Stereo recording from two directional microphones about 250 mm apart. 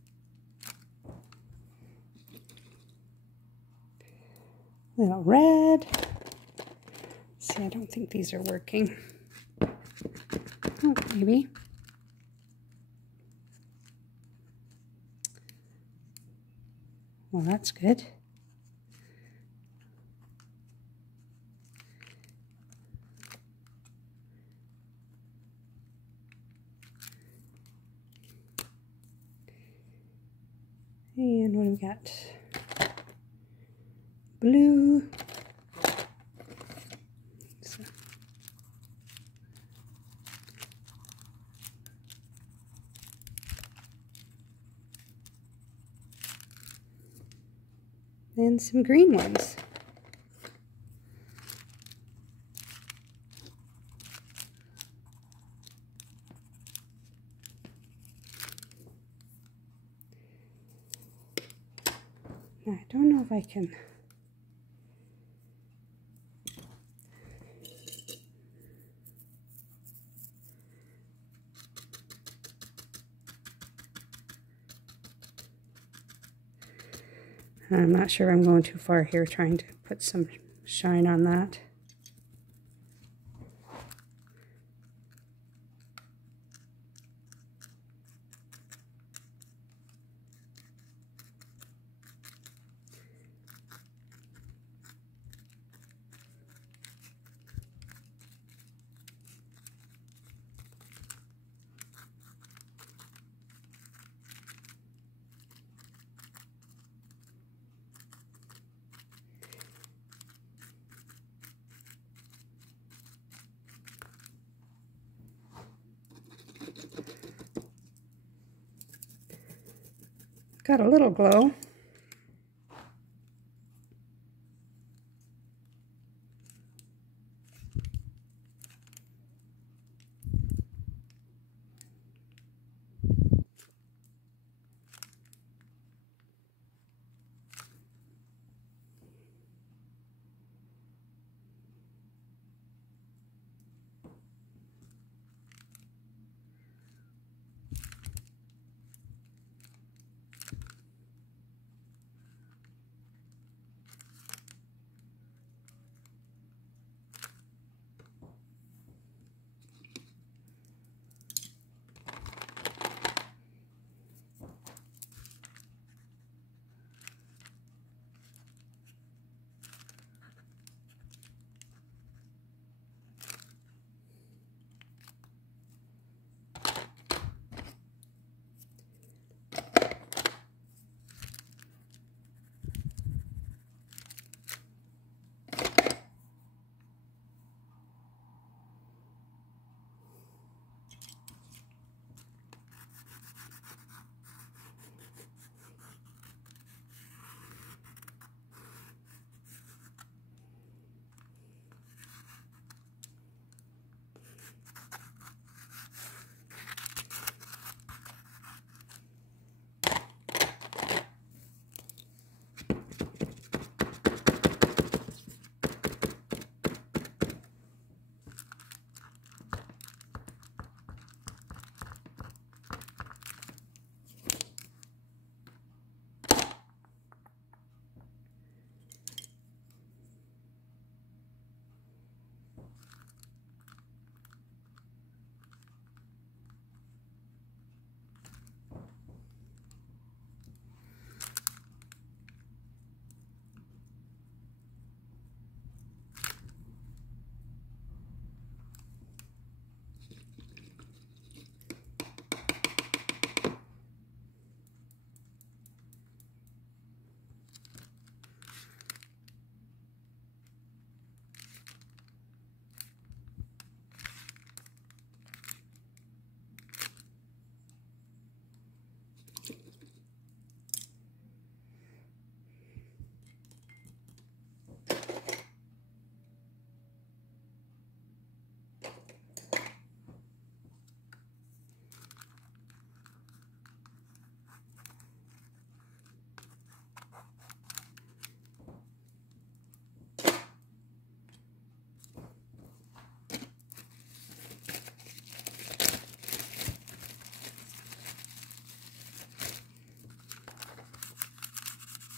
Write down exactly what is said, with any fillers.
Little red. See, I don't think these are working. Oh, maybe. Well, that's good. And what do we got? Blue. So. And some green ones. Now, I don't know if I can I'm not sure I'm going too far here trying to put some shine on that. Got a little glow.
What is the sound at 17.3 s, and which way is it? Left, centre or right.
Speech, left.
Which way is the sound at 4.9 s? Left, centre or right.
Left.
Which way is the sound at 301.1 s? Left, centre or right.
Centre.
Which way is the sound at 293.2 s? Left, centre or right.
Left.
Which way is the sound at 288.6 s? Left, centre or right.
Centre.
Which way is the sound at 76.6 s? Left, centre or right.
Centre.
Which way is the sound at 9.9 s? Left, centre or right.
Centre.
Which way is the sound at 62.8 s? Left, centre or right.
Right.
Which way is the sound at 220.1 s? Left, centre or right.
Centre.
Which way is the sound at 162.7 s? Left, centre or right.
Centre.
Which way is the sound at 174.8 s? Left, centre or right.
Left.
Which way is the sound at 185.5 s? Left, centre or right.
Centre.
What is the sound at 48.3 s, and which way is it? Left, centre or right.
Speech, left.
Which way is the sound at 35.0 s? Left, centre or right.
Centre.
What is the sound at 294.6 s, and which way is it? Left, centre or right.
Crumpling, left.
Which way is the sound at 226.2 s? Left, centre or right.
Centre.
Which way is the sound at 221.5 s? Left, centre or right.
Centre.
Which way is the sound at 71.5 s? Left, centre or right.
Centre.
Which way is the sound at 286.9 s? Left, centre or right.
Centre.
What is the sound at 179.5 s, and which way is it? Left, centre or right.
Scissors, centre.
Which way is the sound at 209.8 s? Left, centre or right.
Centre.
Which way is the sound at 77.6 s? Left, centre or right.
Right.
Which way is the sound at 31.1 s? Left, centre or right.
Left.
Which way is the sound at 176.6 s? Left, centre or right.
Centre.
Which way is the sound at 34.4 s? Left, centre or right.
Left.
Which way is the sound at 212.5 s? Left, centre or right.
Centre.